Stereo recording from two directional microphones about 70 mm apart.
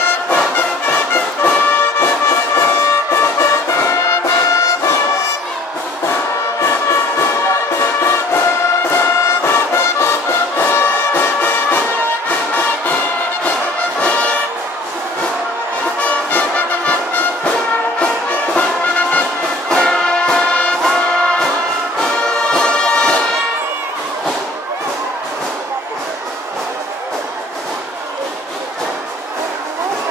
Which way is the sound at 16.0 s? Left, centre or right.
Left.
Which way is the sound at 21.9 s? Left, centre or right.
Centre.